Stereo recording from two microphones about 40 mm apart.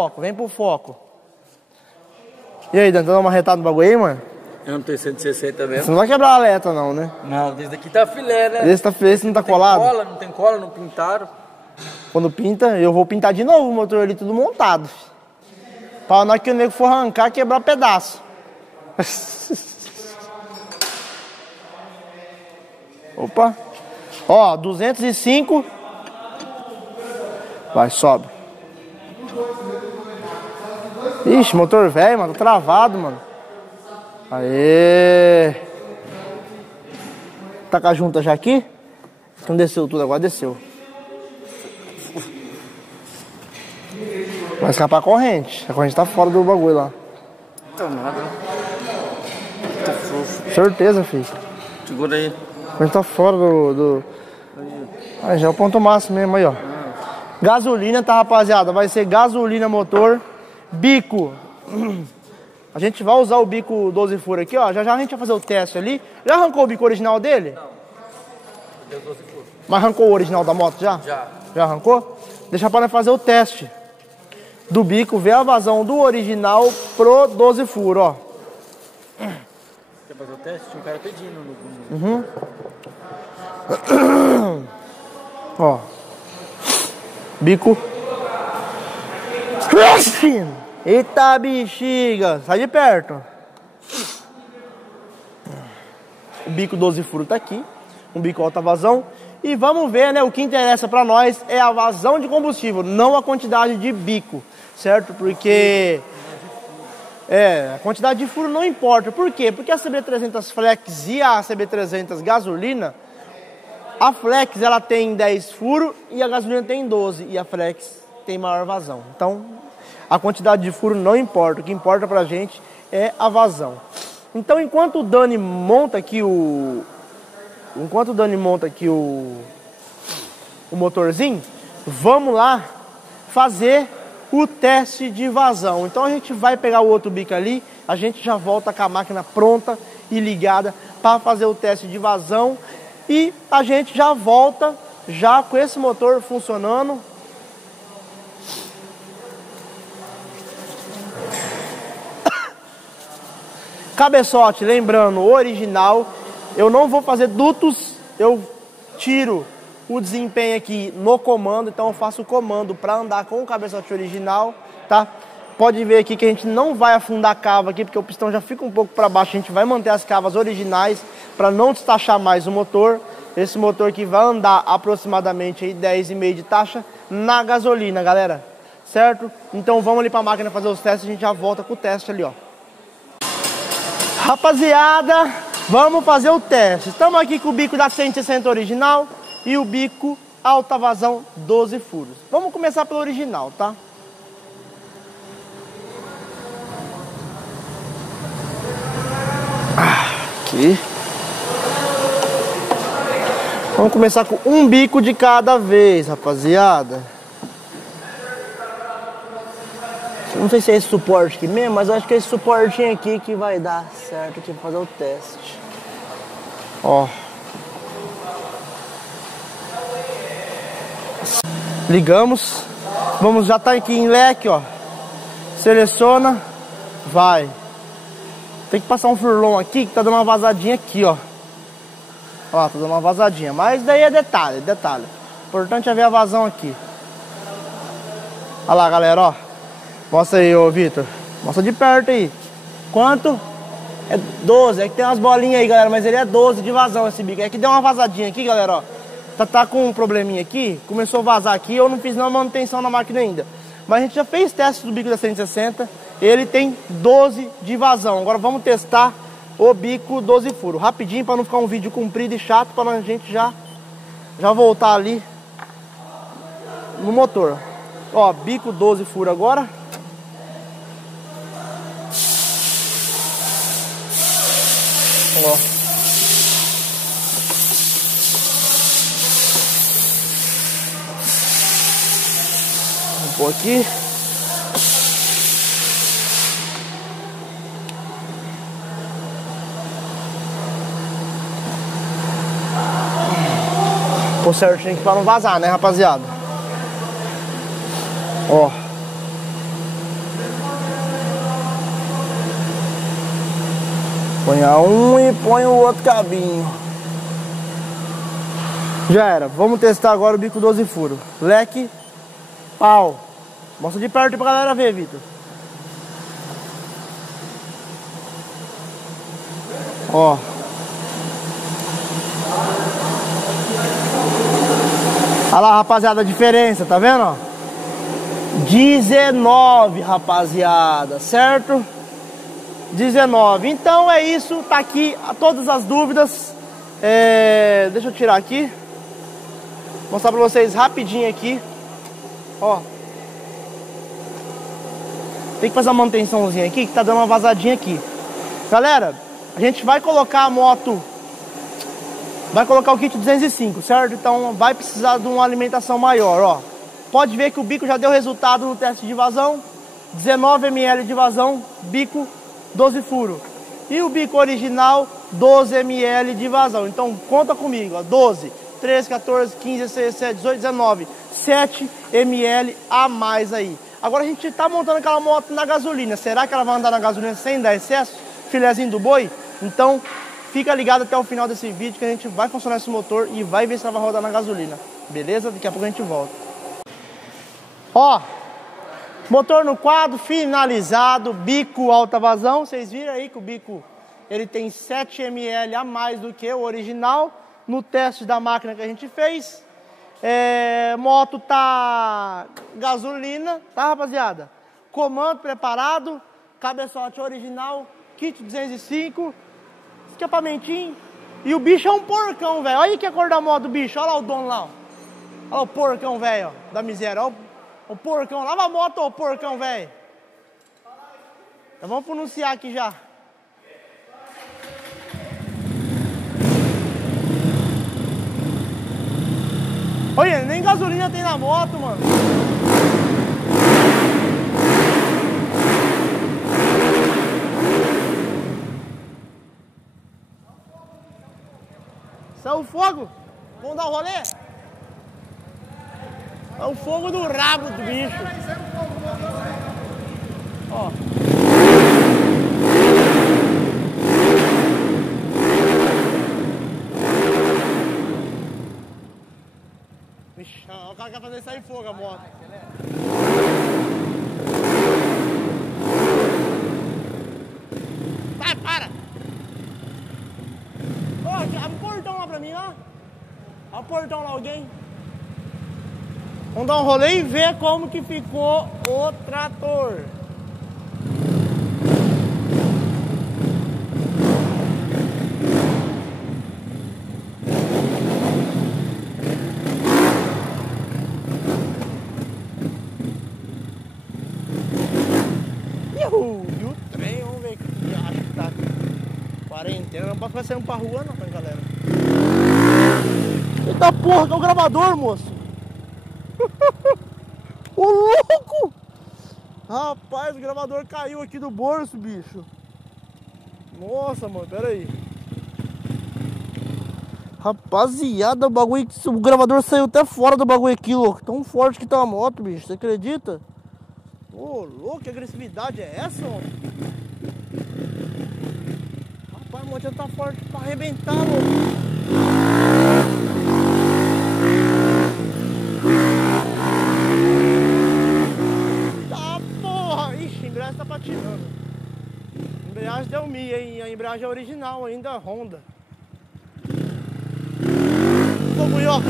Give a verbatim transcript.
Foco, vem pro foco. E aí, Dan, tá dando uma retada no bagulho aí, mano? Eu não tenho cento e sessenta mesmo. Você não vai quebrar a aleta não, né? Não, desde aqui tá filé, né? Esse tá filé, esse não tá colado? Não tem cola, não tem cola, não pintaram. Quando pinta, eu vou pintar de novo o motor ali tudo montado. Pra na hora que o nego for arrancar, quebrar pedaço. Opa. Ó, duzentos e cinco. Vai, sobe. Ixi, motor velho, mano, tá travado, mano. Aê. Tá com a junta já aqui? Não desceu tudo, agora desceu. Vai escapar a corrente. A corrente tá fora do bagulho lá. Tá nada. Tá frouxo. Certeza, filho. Segura aí. A corrente tá fora do... do... Aí já é o ponto máximo mesmo aí, ó. Ah. Gasolina, tá, rapaziada? Vai ser gasolina motor. Bico. A gente vai usar o bico doze furos aqui, ó. Já já a gente vai fazer o teste ali. Já arrancou o bico original dele? Não. Deu doze furos. Mas arrancou o original da moto já? Já. Já arrancou? Deixa pra nós fazer o teste do bico, ver a vazão do original pro doze furos, ó. Quer fazer o teste? Tinha um cara pedindo no... Uhum. Ó. Bico. Eita bexiga, sai de perto. O bico doze furos tá aqui. Um bico alta vazão. E vamos ver, né, o que interessa pra nós é a vazão de combustível, não a quantidade de bico, certo? Porque é, a quantidade de furo não importa. Por quê? Porque a C B trezentos Flex e a C B trezentos gasolina, a Flex ela tem dez furos e a gasolina tem doze, e a Flex tem maior vazão. Então a quantidade de furo não importa, o que importa pra gente é a vazão. Então enquanto o Dani monta aqui o... Enquanto o Dani monta aqui o... o motorzinho, vamos lá fazer o teste de vazão. Então a gente vai pegar o outro bico ali, a gente já volta com a máquina pronta e ligada para fazer o teste de vazão. E a gente já volta já com esse motor funcionando. Cabeçote, lembrando, original. Eu não vou fazer dutos, eu tiro o desempenho aqui no comando, então eu faço o comando para andar com o cabeçote original, tá? Pode ver aqui que a gente não vai afundar a cava aqui, porque o pistão já fica um pouco para baixo, a gente vai manter as cavas originais para não destachar mais o motor. Esse motor aqui vai andar aproximadamente aí dez vírgula cinco de taxa na gasolina, galera, certo? Então vamos ali para a máquina fazer os testes, a gente já volta com o teste ali, ó. Rapaziada, vamos fazer o teste. Estamos aqui com o bico da cento e sessenta original e o bico alta vazão doze furos. Vamos começar pelo original, tá? Aqui. Vamos começar com um bico de cada vez, rapaziada. Não sei se é esse suporte aqui mesmo, mas eu acho que é esse suportinho aqui que vai dar certo aqui pra fazer o teste. Ó. Ligamos. Vamos, já tá aqui em leque, ó. Seleciona. Vai. Tem que passar um furlon aqui que tá dando uma vazadinha aqui, ó. Ó, tá dando uma vazadinha. Mas daí é detalhe, detalhe. O importante é ver a vazão aqui. Olha lá, galera, ó. Mostra aí, ô Vitor. Mostra de perto aí. Quanto? É doze. É que tem umas bolinhas aí, galera. Mas ele é doze de vazão esse bico. É que deu uma vazadinha aqui, galera, ó. Tá, tá com um probleminha aqui. Começou a vazar aqui. Eu não fiz nenhuma manutenção na máquina ainda. Mas a gente já fez teste do bico da cento e sessenta. Ele tem doze de vazão. Agora vamos testar o bico doze furos. Rapidinho, para não ficar um vídeo comprido e chato. Para a gente já, já voltar ali no motor. Ó, bico doze furos agora. Ó. Vou pôr aqui. Pô certinho aqui pra não vazar, né, rapaziada? Ó. Põe um e põe o outro cabinho. Já era. Vamos testar agora o bico doze furos. Leque, pau. Mostra de perto pra galera ver, Vitor. Ó. Olha lá, rapaziada, a diferença, tá vendo, ó? dezenove, rapaziada, certo? dezenove. Então é isso, tá aqui todas as dúvidas. É... Deixa eu tirar aqui. Mostrar pra vocês rapidinho aqui. Ó. Tem que fazer uma manutençãozinha aqui, que tá dando uma vazadinha aqui. Galera, a gente vai colocar a moto... Vai colocar o kit duzentos e cinco, certo? Então vai precisar de uma alimentação maior, ó. Pode ver que o bico já deu resultado no teste de vazão. dezenove mililitros de vazão, bico doze furos. E o bico original, doze mililitros de vazão. Então conta comigo, ó. doze, treze, quatorze, quinze, dezesseis, dezessete, dezoito, dezenove. sete mililitros a mais aí. Agora a gente tá montando aquela moto na gasolina. Será que ela vai andar na gasolina sem dar excesso? Filézinho do boi? Então... Fica ligado até o final desse vídeo que a gente vai funcionar esse motor e vai ver se ela vai rodar na gasolina. Beleza? Daqui a pouco a gente volta. Ó, motor no quadro, finalizado, bico alta vazão. Vocês viram aí que o bico ele tem sete mililitros a mais do que o original no teste da máquina que a gente fez. É, moto tá gasolina, tá, rapaziada? Comando preparado, cabeçote original, kit duzentos e cinco. Escapamentinho. E o bicho é um porcão, velho. Olha que a cor da moto do bicho. Olha lá o dono lá, ó. Olha lá o porcão, velho, da miséria. Olha o, o porcão. Lava a moto, ó, o porcão, velho. Então vamos pronunciar aqui já. Olha, nem gasolina tem na moto, mano. Saiu o fogo? Vamos dar um rolê? É o fogo do rabo do bicho. Ó. Vixe, o cara quer fazer sair fogo a moto. Vai, para! Abre o portão lá pra mim, ó. Abre o portão lá, alguém. Vamos dar um rolê e ver como que ficou o trator. Uhul! E o trem, vamos ver que acho que tá aqui. Quarentena, não pode sair pra rua não, galera. Eita porra, que é o gravador, moço. Ô louco! Rapaz, o gravador caiu aqui do bolso, bicho. Nossa, mano, pera aí. Rapaziada, o bagulho, o gravador saiu até fora do bagulho aqui, louco. Tão forte que tá a moto, bicho, você acredita? Ô louco, que agressividade é essa, homem? Rapaz, a moto tá forte pra arrebentar, louco. Tá patinando. A embreagem deu Mia, hein? A embreagem é original ainda, Honda. Vamos, ó.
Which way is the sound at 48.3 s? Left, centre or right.
Centre.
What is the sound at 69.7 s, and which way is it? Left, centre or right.
A man's voice, centre.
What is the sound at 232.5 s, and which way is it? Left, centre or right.
Speech, left.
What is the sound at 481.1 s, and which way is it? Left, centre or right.
Vehicle, centre.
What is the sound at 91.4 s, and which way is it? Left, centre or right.
Speech, centre.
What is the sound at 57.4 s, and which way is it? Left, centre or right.
Speech, left.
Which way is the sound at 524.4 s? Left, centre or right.
Centre.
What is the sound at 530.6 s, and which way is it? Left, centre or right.
Vehicle, centre.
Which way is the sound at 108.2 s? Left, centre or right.
Left.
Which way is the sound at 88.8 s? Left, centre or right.
Centre.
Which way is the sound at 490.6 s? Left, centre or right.
Left.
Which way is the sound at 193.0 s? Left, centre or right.
Centre.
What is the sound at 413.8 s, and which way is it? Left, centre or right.
A man's voice, left.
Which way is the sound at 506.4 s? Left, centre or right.
Right.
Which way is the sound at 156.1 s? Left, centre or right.
Centre.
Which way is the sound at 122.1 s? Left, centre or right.
Left.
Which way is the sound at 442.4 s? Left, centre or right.
Left.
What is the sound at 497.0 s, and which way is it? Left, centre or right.
Vehicle, left.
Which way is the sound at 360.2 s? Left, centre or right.
Left.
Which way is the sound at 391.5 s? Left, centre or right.
Centre.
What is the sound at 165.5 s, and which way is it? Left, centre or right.
A man's voice, centre.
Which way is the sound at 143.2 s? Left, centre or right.
Centre.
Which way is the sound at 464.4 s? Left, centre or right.
Left.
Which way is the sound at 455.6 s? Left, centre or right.
Left.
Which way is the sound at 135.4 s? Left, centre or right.
Centre.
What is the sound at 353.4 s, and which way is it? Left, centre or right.
Speech, left.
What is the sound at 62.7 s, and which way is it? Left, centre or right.
Speech, centre.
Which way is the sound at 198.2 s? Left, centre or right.
Left.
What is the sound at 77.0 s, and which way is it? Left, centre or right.
Speech, left.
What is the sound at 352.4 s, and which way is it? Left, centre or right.
Speech, centre.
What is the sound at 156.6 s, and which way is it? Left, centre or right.
A man's voice, right.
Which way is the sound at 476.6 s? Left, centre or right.
Centre.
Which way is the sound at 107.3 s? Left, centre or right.
Centre.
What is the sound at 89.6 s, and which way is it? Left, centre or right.
Speech, right.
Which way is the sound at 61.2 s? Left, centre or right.
Centre.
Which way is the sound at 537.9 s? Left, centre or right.
Left.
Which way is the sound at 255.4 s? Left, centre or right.
Left.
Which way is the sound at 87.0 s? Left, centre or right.
Centre.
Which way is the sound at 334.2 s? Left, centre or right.
Centre.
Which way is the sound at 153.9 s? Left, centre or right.
Left.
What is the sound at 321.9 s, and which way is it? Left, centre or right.
Vehicle, centre.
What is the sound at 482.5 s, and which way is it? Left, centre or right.
Vehicle, left.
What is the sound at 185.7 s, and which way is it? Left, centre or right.
Speech, left.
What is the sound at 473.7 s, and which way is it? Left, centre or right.
A man's voice, left.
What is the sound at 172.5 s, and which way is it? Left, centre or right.
Speech, centre.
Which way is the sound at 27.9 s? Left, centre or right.
Left.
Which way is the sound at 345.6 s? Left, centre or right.
Left.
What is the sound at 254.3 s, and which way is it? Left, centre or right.
Speech, centre.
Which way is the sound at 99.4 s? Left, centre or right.
Left.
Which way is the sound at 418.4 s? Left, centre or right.
Left.